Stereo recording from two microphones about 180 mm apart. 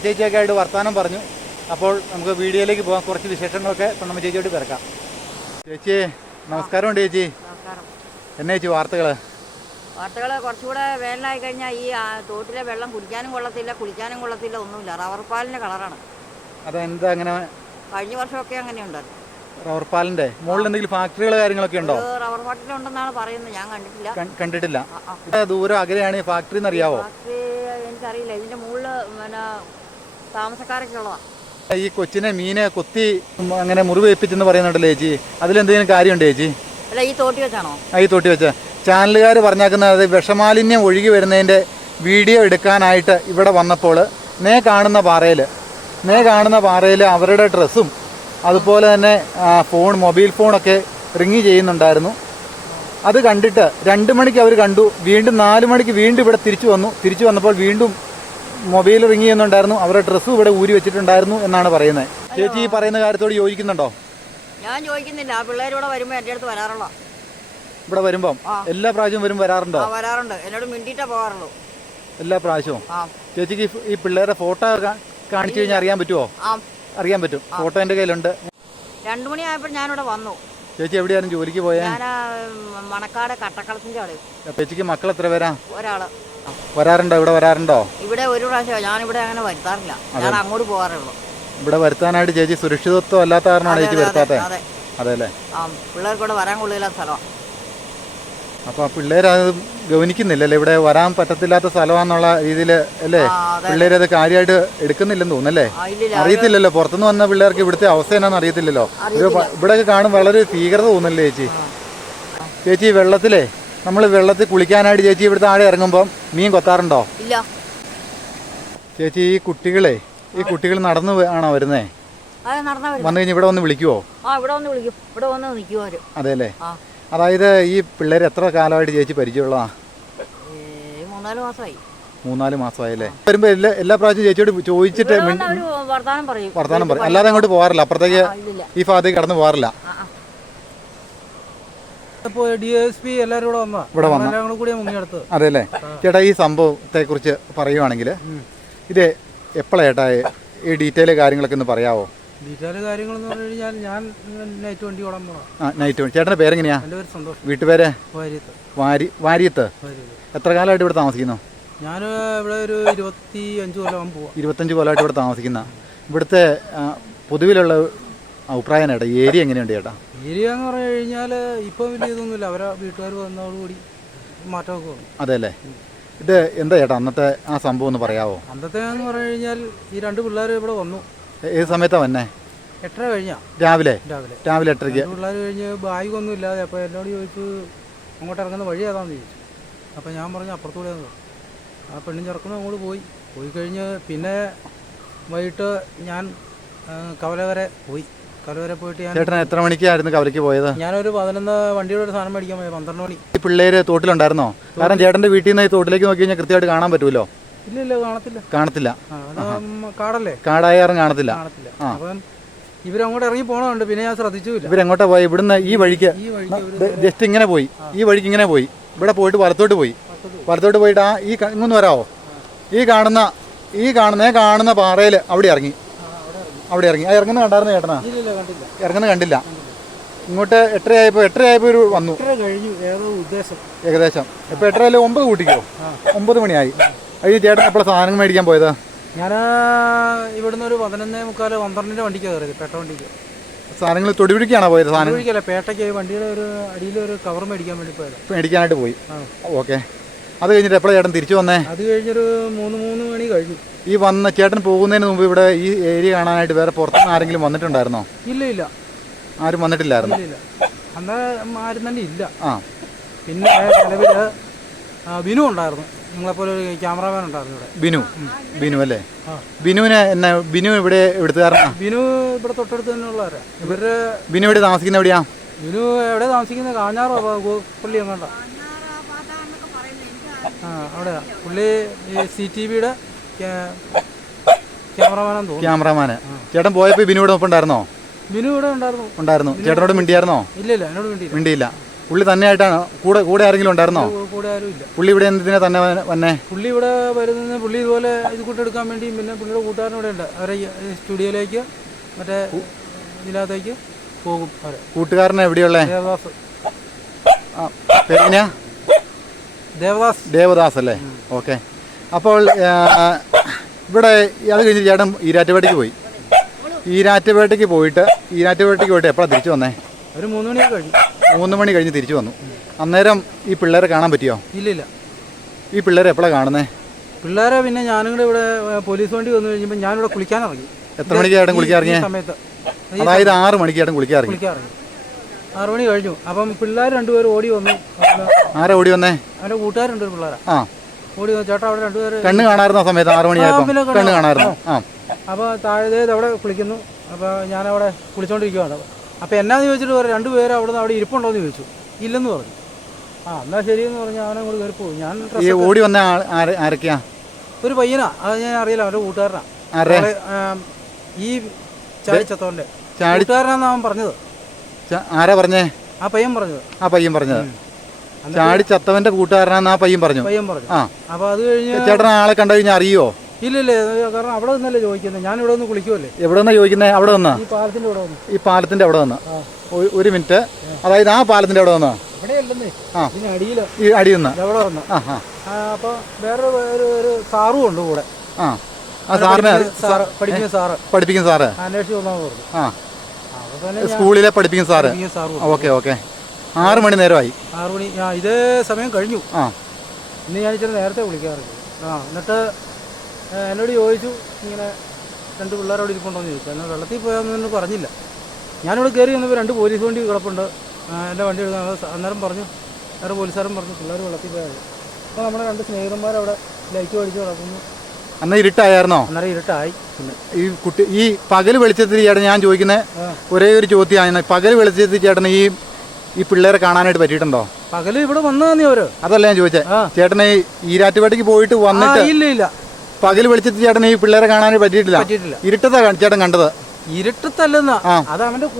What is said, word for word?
ചേച്ചിയൊക്കെ ആയിട്ട് വർത്തമാനം പറഞ്ഞു. അപ്പോൾ നമുക്ക് വീഡിയോയിലേക്ക് പോകാം. കുറച്ച് വിശേഷങ്ങളൊക്കെ പൊന്നമ്മ ചേച്ചിയോട് തിരക്കാം. ചേച്ചി നമസ്കാരമുണ്ട്. ചേച്ചി എന്നാ ചേച്ചി വാർത്തകൾ? വാർത്തകൾ കുറച്ചുകൂടെ വേനലായി കഴിഞ്ഞാൽ ഈ തോട്ടിലെ വെള്ളം കുടിക്കാനും കൊള്ളത്തില്ല, കുളിക്കാനും കൊള്ളത്തില്ല, ഒന്നുമില്ല. റബ്ബർ പാലിൻ്റെ കളറാണ്. അതെന്താ അങ്ങനെ? കഴിഞ്ഞ വർഷമൊക്കെ അങ്ങനെ ഉണ്ടായിരുന്നു. റബ്ബർ പാലിൻ്റെ മുകളിൽ എന്തെങ്കിലും ഫാക്ടറികൾ കാര്യങ്ങളൊക്കെ ഉണ്ടോ? റബ്ബർ ഫാക്ടറി ഉണ്ടെന്നാണ് പറയുന്നത്. ഞാൻ കണ്ടിട്ടില്ല. കണ്ടിട്ടില്ല ദൂരം അകലെയാണ് ഈ ഫാക്ടറി എന്ന് അറിയാവോ? ഫാക്ടറി എനിക്കറിയില്ല. ഇതിൻ്റെ മുകളിൽ പിന്നെ താമസക്കാരൊക്കെ ഉള്ളതാണ്. ഈ കൊച്ചിനെ മീനെ കൊത്തി അങ്ങനെ മുറിവ് ഏൽപ്പിച്ചെന്ന് പറയുന്നുണ്ടല്ലോ ചേച്ചി, അതിലെന്തെങ്കിലും കാര്യമുണ്ട് ചേച്ചി? അല്ല, ഈ തോട്ടി വെച്ചാണോ? ഈ തോട്ടി വെച്ച ചാനലുകാർ പറഞ്ഞേക്കുന്നത് വിഷമാലിന്യം ഒഴുകി വരുന്നതിൻ്റെ വീഡിയോ എടുക്കാനായിട്ട് ഇവിടെ വന്നപ്പോൾ നേ കാണുന്ന പാറയിൽ നേ കാണുന്ന പാറയിൽ അവരുടെ ഡ്രസ്സും അതുപോലെ തന്നെ ഫോൺ മൊബൈൽ ഫോണൊക്കെ റിങ് ചെയ്യുന്നുണ്ടായിരുന്നു. അത് കണ്ടിട്ട് രണ്ട് മണിക്ക് അവർ കണ്ടു. വീണ്ടും നാല് മണിക്ക് വീണ്ടും ഇവിടെ തിരിച്ചു വന്നു. തിരിച്ചു വന്നപ്പോൾ വീണ്ടും മൊബൈൽ റിങ് ചെയ്യുന്നുണ്ടായിരുന്നു. അവരുടെ ഡ്രസ്സും ഇവിടെ ഊരി വെച്ചിട്ടുണ്ടായിരുന്നു എന്നാണ് പറയുന്നത്. ചേച്ചി ഈ പറയുന്ന കാര്യത്തോട് യോജിക്കുന്നുണ്ടോ? ഞാൻ യോജിക്കുന്നില്ല. ആ പിള്ളേരിവിടെ വരുമ്പോൾ എൻ്റെ അടുത്ത് വരാറുള്ള ഇവിടെ വരുമ്പം എല്ലാ പ്രാവശ്യവും വരും വരാറുണ്ടോ? വരാറുണ്ട്. എന്നോട് മിണ്ടിയിട്ടേ പോകാറുള്ളൂ എല്ലാ പ്രാവശ്യവും. ചേച്ചിക്ക് ഈ പിള്ളേരുടെ ഫോട്ടോ കാണിച്ചു കഴിഞ്ഞാൽ അറിയാൻ പറ്റുമോ? അറിയാൻ പറ്റും. ഫോട്ടോ എൻ്റെ കയ്യിലുണ്ട്. രണ്ടു മണി ആയപ്പോൾ ഞാനിവിടെ വന്നു. ചേച്ചി എവിടെയായിരുന്നു ജോലിക്ക് പോയാ? ഞാൻ മണക്കാട് കട്ടക്കളത്തിന്റെ ആള്. ചേച്ചിക്ക് മക്കൾ എത്ര പേരാ? ഒരാള്. വരാറുണ്ടോ? ഇവിടെ വരാറുണ്ടോ? ഇവിടെ ഒരു പ്രാവശ്യം. ഞാനിവിടെ അങ്ങനെ വരുത്താറില്ല. ഞാൻ അങ്ങോട്ട് പോകാറുള്ളൂ. ഇവിടെ വരുത്താനായിട്ട് ചേച്ചി സുരക്ഷിതത്വം അല്ലാത്ത കാരണമാണ് ചേച്ചി വരുത്താത്തത്. അതെ അല്ലേ? പിള്ളേർക്കൂടെ വരാൻ കൊള്ളില്ലാത്ത സ്ഥലമാണ്. അപ്പൊ പിള്ളേരത് ഗവനിക്കുന്നില്ലല്ലേ? ഇവിടെ വരാൻ പറ്റത്തില്ലാത്ത സ്ഥലമാണെന്നുള്ള രീതിയിൽ അല്ലേ പിള്ളേരത് കാര്യമായിട്ട് എടുക്കുന്നില്ലെന്ന് തോന്നുന്നല്ലേ? അറിയത്തില്ലല്ലോ, പുറത്തുനിന്ന് വന്ന പിള്ളേർക്ക് ഇവിടുത്തെ അവസ്ഥ എന്നാന്ന് അറിയത്തില്ലല്ലോ. ഇവിടെയൊക്കെ കാണും വളരെ ഭീകരത തോന്നുന്നല്ലേ ചേച്ചി? ചേച്ചി വെള്ളത്തിലേ നമ്മൾ വെള്ളത്തിൽ കുളിക്കാനായിട്ട് ചേച്ചി ഇവിടുത്തെ ആടെ ഇറങ്ങുമ്പോൾ മീൻ കൊത്താറുണ്ടോ? ഇല്ല. ചേച്ചി ഈ കുട്ടികളെ ഈ കുട്ടികൾ നടന്നു ആണോ വരുന്നേ? വന്നു കഴിഞ്ഞാൽ ഇവിടെ വന്ന് വിളിക്കുവോ? അതെ അല്ലേ? അതായത് ഈ പിള്ളേർ എത്ര കാലമായിട്ട് ചേച്ചി പരിചയമുള്ളതാ? മൂന്നാല് മാസമായി. മൂന്നാല് മാസമായല്ലേ? വരുമ്പോ എല്ലാ എല്ലാ പ്രാവശ്യം ചേച്ചിയോട് ചോദിച്ചിട്ട് വർത്താനം പറയും. വർത്താനം പറയും അല്ലാതെ അങ്ങോട്ട് പോകാറില്ല? അപ്പുറത്തേക്ക് ഈ ഭാഗത്തേക്ക് കടന്നു പോകാറില്ല? ഇവിടെ വന്നു. അതെ അല്ലേ? ചേട്ടാ ഈ സംഭവത്തെ കുറിച്ച് പറയുവാണെങ്കിൽ ഇത് എപ്പോഴാ ചേട്ടാ ഈ ഡീറ്റെയിൽ കാര്യങ്ങളൊക്കെ ഒന്ന് പറയാവോ? ഡീറ്റെയിൽ കാര്യങ്ങളെന്ന് പറഞ്ഞു കഴിഞ്ഞാൽ ഞാൻ നൈറ്റ് വണ്ടി ഓടാൻ പോകണം. ആ നൈറ്റ് വണ്ടി. ചേട്ടൻ്റെ പേരെങ്ങനെയാ? എൻ്റെ പേര് സന്തോഷം. വീട്ടുപേര്? വാര്യത്ത്. വാരി വാര്യത്ത്. എത്ര കാലമായിട്ട് ഇവിടെ താമസിക്കുന്നു? ഞാൻ ഇവിടെ ഒരു ഇരുപത്തി അഞ്ച് കൊല്ലം പോവാം. ഇരുപത്തഞ്ച് കൊല്ലമായിട്ട് ഇവിടെ താമസിക്കുന്ന. ഇവിടുത്തെ പൊതുവിലുള്ള അഭിപ്രായം ചേട്ടാ ഈ ഏരിയ എങ്ങനെയുണ്ട് ചേട്ടാ? ഏരിയ എന്ന് പറഞ്ഞു കഴിഞ്ഞാൽ ഇപ്പം വലിയ ഇതൊന്നുമില്ല. അവരെ വീട്ടുകാർ വന്നതോടുകൂടി മാറ്റമൊക്കെ വന്നു. അതെ അല്ലേ? ഇത് എന്താ ചേട്ടാ അന്നത്തെ ആ സംഭവം ഒന്ന് പറയാവോ? അന്നത്തെ എന്ന് പറഞ്ഞു കഴിഞ്ഞാൽ ഈ രണ്ട് പിള്ളേർ ഇവിടെ വന്നു. ഏത് സമയത്താണ് വന്നേ? എട്ടര കഴിഞ്ഞാ? രാവിലെ രാവിലെ രാവിലെ എട്ടരയ്ക്ക്. പിള്ളേർ കഴിഞ്ഞ് ബാഗ് ഒന്നും ഇല്ലാതെ. അപ്പോൾ എന്നോട് ചോദിച്ചു അങ്ങോട്ട് ഇറങ്ങുന്ന വഴി ഏതാണെന്ന് ചോദിച്ചു. അപ്പോൾ ഞാൻ പറഞ്ഞു അപ്പുറത്തൂടെ. ആ പെണ്ണും ചെറുക്കുന്ന അങ്ങോട്ട് പോയി. പോയി കഴിഞ്ഞ് പിന്നെ വൈകിട്ട് ഞാൻ കവല വരെ പോയി. കവല വരെ പോയിട്ട് ഞാൻ ചേട്ടൻ എത്ര മണിക്കായിരുന്നു കവലയ്ക്ക് പോയത്? ഞാനൊരു പതിനൊന്ന് വണ്ടിയുടെ ഒരു സാധനം മേടിക്കാൻ പോയി. പന്ത്രണ്ട് മണി. ഈ പിള്ളേർ തോട്ടിലുണ്ടായിരുന്നോ? കാരണം ചേട്ടൻ്റെ വീട്ടിൽ നിന്ന് ഈ തോട്ടിലേക്ക് നോക്കി കഴിഞ്ഞാൽ കൃത്യമായിട്ട് കാണാൻ പറ്റുമല്ലോ. ഇല്ല ഇല്ല കാണത്തില്ല. കാണത്തില്ല. കാടല്ലേ? കാടായാറും കാണത്തില്ല. അപ്പം ഇവരങ്ങോട്ട് ഇറങ്ങി പോകണമുണ്ട്. പിന്നെ ഞാൻ ശ്രദ്ധിച്ചില്ല. ഇവരെങ്ങോട്ടാ പോയി? ഇവിടുന്ന് ഈ വഴിക്ക് ജസ്റ്റ് ഇങ്ങനെ പോയി. ഈ വഴിക്ക് ഇങ്ങനെ പോയി. ഇവിടെ പോയിട്ട് വലത്തോട്ട് പോയി. വലത്തോട്ട് പോയിട്ട് ആ ഈ ഇങ്ങൊന്ന് വരാവോ? ഈ കാണുന്ന ഈ കാണുന്ന കാണുന്ന പാറയിൽ അവിടെ ഇറങ്ങി. അവിടെ ഇറങ്ങി. ആ ഇറങ്ങുന്ന കണ്ടായിരുന്നു ചേട്ടനാ? ഇറങ്ങുന്ന കണ്ടില്ല. ഇങ്ങോട്ട് എട്ടരയായപ്പോൾ എട്ടരയായപ്പോൾ ഒരു വന്നു കഴിഞ്ഞു ഏതോ ഉദ്ദേശം ഏകദേശം. ഇപ്പോൾ എട്ടരയിൽ ഒമ്പത് കൂട്ടിക്കോ, ഒമ്പത് മണിയായി. അതിന് ചേട്ടൻ എപ്പോഴാണ് സാധനം മേടിക്കാൻ പോയതാ? ഞാൻ ഇവിടുന്ന് ഒരു പതിനൊന്നേ മുക്കാല് പന്ത്രണ്ടിൻ്റെ വണ്ടിക്ക് കയറിയത്, പേട്ട വണ്ടിക്ക്. സാധനങ്ങൾ തൊടിപിടിക്കാണോ പോയത്? സാധനം തൊടിപിടിക്കല്ല, പേട്ടയ്ക്ക് വണ്ടിയുടെ ഒരു അടിയിൽ ഒരു കവർ മേടിക്കാൻ വേണ്ടി പോയത്. മേടിക്കാനായിട്ട് പോയി. ഓക്കെ. അത് കഴിഞ്ഞിട്ട് എപ്പോഴാണ് ചേട്ടൻ തിരിച്ചു വന്നേ? അത് കഴിഞ്ഞൊരു മൂന്ന് മൂന്ന് മണി കഴിഞ്ഞു. ഈ വന്ന ചേട്ടൻ പോകുന്നതിന് മുമ്പ് ഇവിടെ ഈ ഏരിയ കാണാനായിട്ട് വേറെ പുറത്തുനിന്ന് ആരെങ്കിലും വന്നിട്ടുണ്ടായിരുന്നോ? ഇല്ല ഇല്ല, ആരും വന്നിട്ടില്ലായിരുന്നു. അന്ന് ആരും തന്നെ ഇല്ല. ആ പിന്നെ നിലവിൽ ബിനു ഉണ്ടായിരുന്നു, നിങ്ങളെപ്പോലെ ഒരു ക്യാമറാമാൻ ഉണ്ടായിരുന്നു ഇവിടെ. ബിനു ബിനു അല്ലേ? ബിനുവിനെ എന്നാ ബിനു ഇവിടെ എടുത്തുകാരനാ? ബിനു ഇവിടെ തൊട്ടടുത്ത് തന്നെ ഉള്ളവരാ. ഇവര് ബിനു എവിടെ താമസിക്കുന്ന? എവിടെയാ ബിനു എവിടെ താമസിക്കുന്നത്? കാഞ്ഞാറോ പുള്ളി എങ്ങോട്ടാ? ആ അവിടെയാ പുള്ളി. ഈ സി ടി വിയുടെ ക്യാമറമാനാന്ന് തോന്നുന്നു. ക്യാമറമാന്. ചേട്ടൻ പോയപ്പോ ബിനു ഇവിടെ ഒപ്പുണ്ടായിരുന്നോ? ബിനു ഇവിടെ ഉണ്ടായിരുന്നു. ഉണ്ടായിരുന്നു. ചേട്ടനോട് മിണ്ടിയായിരുന്നോ? ഇല്ല ഇല്ല, എന്നോട് മിണ്ടിയില്ല. മിണ്ടിയില്ല. പുള്ളി തന്നെയായിട്ടാണ്? കൂടെ കൂടെ ആരെങ്കിലും ഉണ്ടായിരുന്നോ? കൂടെ ആരും ഇല്ല. പുള്ളി ഇവിടെ എന്തിനാ തന്നെ വന്നേ? പുള്ളി ഇവിടെ വരുന്നത് പുള്ളി ഇതുപോലെ ഇത് കൂട്ടെടുക്കാൻ വേണ്ടിയും പിന്നെ പുള്ളിയുടെ കൂട്ടുകാരനോടെ ഉണ്ട്. അവരെ സ്റ്റുഡിയോയിലേക്ക് മറ്റേ ഇതിനകത്തേക്ക് പോകും. അവരെ കൂട്ടുകാരനെ എവിടെയുള്ള? ദേവദാസ്. ആ പേരെങ്ങനെയാ? ദേവദാസ്. ദേവദാസ് അല്ലേ? ഓക്കെ. അപ്പോൾ ഇവിടെ അത് കഴിഞ്ഞ് ചേട്ടൻ ഈരാറ്റുപേട്ടയ്ക്ക് പോയി. ഈരാറ്റുപേട്ടയ്ക്ക് പോയിട്ട് ഈരാറ്റുപേട്ടയ്ക്ക് പോയിട്ട് എപ്പോഴാണ് തിരിച്ചു വന്നേ? ഒരു മൂന്ന് മണി കഴിഞ്ഞു. മൂന്ന് മണി കഴിഞ്ഞ് തിരിച്ചു വന്നു. അന്നേരം ഈ പിള്ളേരെ കാണാൻ പറ്റിയോ? ഇല്ല ഇല്ല. ഈ പിള്ളേരെ എപ്പോഴാണ് കാണുന്നത്? പിള്ളേരെ പിന്നെ ഞാനും കൂടെ ഇവിടെ പോലീസ് വണ്ടി വന്നു കഴിഞ്ഞപ്പോൾ ഞാനിവിടെ കുളിക്കാൻ ഇറങ്ങി. എത്ര മണിക്ക് ചേട്ടൻ കുളിക്കാൻ ഇറങ്ങിയ സമയത്ത്? അതായത് ആറ് മണിക്ക് ചേട്ടൻ കുളിക്കാൻ ഇറങ്ങി. കുളിക്കാൻ ഇറങ്ങി ആറ് മണി കഴിഞ്ഞു. അപ്പം പിള്ളേർ രണ്ടുപേരും ഓടി വന്നു. ആരാ ഓടി വന്നേ? അവൻ്റെ കൂട്ടുകാരുണ്ട് പിള്ളേരെ. ആ ഓടി വന്നു. ചേട്ടാ അവിടെ രണ്ടുപേര് കണ്ണ് കാണാറുന്ന സമയത്ത് ആറ് മണിയായപ്പോൾ കണ്ണ് കാണാറുന്നു. ആ അപ്പോൾ താഴെ അവിടെ കുളിക്കുന്നു. അപ്പോൾ ഞാനവിടെ കുളിച്ചോണ്ടിരിക്കുകയാണ്. അപ്പോൾ എന്നാന്ന് ചോദിച്ചിട്ട് പറയും രണ്ടുപേരും അവിടെ നിന്ന് അവിടെ ഇരിപ്പുണ്ടോ എന്ന് ചോദിച്ചു. ഇല്ലെന്ന് പറഞ്ഞു. ആ എന്നാൽ ശരിയെന്ന് പറഞ്ഞാൽ അവനെ കൂടി കയറി പോകും. ഞാൻ ഓടി വന്ന ആരൊക്കെയാ? ഒരു പയ്യനാ, അത് ഞാൻ അറിയില്ല, അവൻ്റെ കൂട്ടുകാരനാ. ഈ ചാടിച്ചത്തോൻ്റെ കൂട്ടുകാരനാന്ന് അവൻ പറഞ്ഞത്. ആരാ പറഞ്ഞേ? ആ പയ്യൻ പറഞ്ഞത്. ആ പയ്യൻ പറഞ്ഞത് ചാടി ചത്തവന്റെ കൂട്ടുകാരനാന്ന് ആ പയ്യൻ പറഞ്ഞു. പയ്യൻ പറഞ്ഞു. ആ അപ്പോൾ അത് കഴിഞ്ഞ് ചേട്ടൻ ആളെ കണ്ടു കഴിഞ്ഞാൽ അറിയോ? ഇല്ല ഇല്ല, കാരണം അവിടെ നിന്നല്ലേ ചോദിക്കുന്നത്. ഞാൻ ഇവിടെ നിന്ന് കുളിക്കുമല്ലേ. എവിടെ നിന്നാ ചോദിക്കുന്നത്? അവിടെ നിന്നാ? ഈ പാലത്തിന്റെ അവിടെ വന്നു. ഈ പാലത്തിന്റെ അവിടെ വന്ന് ഒരു മിനിറ്റ്. അതായത് ആ പാലത്തിന്റെ അവിടെ വന്നാ? ഈ അടി നിന്ന് എവിടെ വന്നു? അപ്പൊ വേറെ ഒരു സാറും ഉണ്ട് കൂടെ. ആ ആ സാറിനെ പഠിപ്പിക്കുന്ന സാറ് പഠിപ്പിക്കുന്ന സാറ് അന്വേഷിച്ച് വന്നാന്ന് പറഞ്ഞു. ആ സ്കൂളിലെ പഠിപ്പിക്കുന്ന സാറ്. Okay okay. ആറ് മണി നേരമായി. ആറ് മണി ഇതേ സമയം കഴിഞ്ഞു. ആ ഇന്ന് ഞാൻ ഇച്ചിരി നേരത്തെ വിളിക്കാറുണ്ട്. ആ എന്നിട്ട് എന്നോട് ചോദിച്ചു ഇങ്ങനെ രണ്ട് പിള്ളേരോട് ഇരിപ്പുണ്ടോയെന്ന് ചോദിച്ചു. എന്നാൽ വെള്ളത്തിൽ പോയാന്നൊന്നും പറഞ്ഞില്ല. ഞാനിവിടെ കയറി വന്നപ്പോൾ രണ്ട് പോലീസ് വണ്ടി കിടപ്പുണ്ട്. എൻ്റെ വണ്ടി എടുക്കാൻ അന്നേരം പറഞ്ഞു, വേറെ പോലീസുകാരൻ പറഞ്ഞു പിള്ളേർ വെള്ളത്തിൽ പോയാൽ. അപ്പോൾ നമ്മുടെ രണ്ട് സ്നേഹിതന്മാരവിടെ ലൈറ്റ് അടിച്ച് കിടക്കുന്നു. അന്നേരം ഇരുട്ടായിരുന്നോ? അന്നേരം ഇരുട്ടായി. ഈ കുട്ടി ഈ പകൽ വെളിച്ചത്തിൽ ചേട്ടൻ ഞാൻ ചോദിക്കുന്നത് ഒരേ ഒരു ചോദ്യമാണ്. പകൽ വെളിച്ചത്തിൽ ചേട്ടൻ ഈ ഈ പിള്ളേരെ കാണാനായിട്ട് പറ്റിയിട്ടുണ്ടോ? പകല് ഇവിടെ വന്നതാന്നീ അവര്. അതല്ല ഞാൻ ചോദിച്ചത്. ചേട്ടനെ ഈരാറ്റുപേട്ടയ്ക്ക് പോയിട്ട് വന്നിട്ട് ഇല്ല ഇല്ല പകൽ വെളിച്ചത്തിൽ ചേട്ടൻ ഈ പിള്ളേരെ കാണാനായിട്ട് പറ്റിയിട്ടില്ല. ഇരുട്ടത്താ ചേട്ടൻ കണ്ടത്? ഇരുട്ടത്തല്ലെന്നാ, അത് അവന്റെ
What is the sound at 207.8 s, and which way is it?
Speech, 5° left (ahead or behind).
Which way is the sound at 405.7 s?
10° left (ahead or behind).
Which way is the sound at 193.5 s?
5° left (ahead or behind).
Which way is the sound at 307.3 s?
35° right (ahead or behind).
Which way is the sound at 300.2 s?
Centre (ahead or behind).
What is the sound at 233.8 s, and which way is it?
Speech, 5° right (ahead or behind).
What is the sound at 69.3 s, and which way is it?
A man's voice, 5° left (ahead or behind).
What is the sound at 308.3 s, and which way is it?
A man's voice, centre (ahead or behind).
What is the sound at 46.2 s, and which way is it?
Speech, 5° left (ahead or behind).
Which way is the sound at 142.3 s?
5° left (ahead or behind).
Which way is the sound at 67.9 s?
5° left (ahead or behind).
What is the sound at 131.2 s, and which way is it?
Speech, centre (ahead or behind).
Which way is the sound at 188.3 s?
5° left (ahead or behind).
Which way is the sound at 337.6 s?
55° right (ahead or behind).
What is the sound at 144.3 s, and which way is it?
Speech, 5° left (ahead or behind).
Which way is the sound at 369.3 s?
5° left (ahead or behind).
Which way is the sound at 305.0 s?
Centre (ahead or behind).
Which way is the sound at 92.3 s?
Centre (ahead or behind).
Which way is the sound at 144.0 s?
10° right (ahead or behind).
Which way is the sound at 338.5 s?
Centre (ahead or behind).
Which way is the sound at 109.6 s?
5° left (ahead or behind).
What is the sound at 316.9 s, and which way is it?
A man's voice, centre (ahead or behind).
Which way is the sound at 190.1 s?
Centre (ahead or behind).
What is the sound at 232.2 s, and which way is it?
Speech, 45° right (ahead or behind).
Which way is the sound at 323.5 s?
5° left (ahead or behind).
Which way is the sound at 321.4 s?
Centre (ahead or behind).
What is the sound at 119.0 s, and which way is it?
Speech, 5° left (ahead or behind).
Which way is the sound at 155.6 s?
5° left (ahead or behind).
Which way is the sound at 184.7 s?
5° left (ahead or behind).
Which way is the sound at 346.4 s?
10° left (ahead or behind).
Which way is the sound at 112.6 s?
Centre (ahead or behind).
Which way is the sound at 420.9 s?
Centre (ahead or behind).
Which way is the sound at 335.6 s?
5° right (ahead or behind).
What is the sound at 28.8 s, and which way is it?
Speech, centre (ahead or behind).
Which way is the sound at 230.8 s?
Centre (ahead or behind).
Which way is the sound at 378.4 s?
5° left (ahead or behind).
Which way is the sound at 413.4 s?
Centre (ahead or behind).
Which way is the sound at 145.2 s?
10° right (ahead or behind).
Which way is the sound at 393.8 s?
Centre (ahead or behind).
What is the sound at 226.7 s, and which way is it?
Speech, 5° right (ahead or behind).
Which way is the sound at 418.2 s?
Centre (ahead or behind).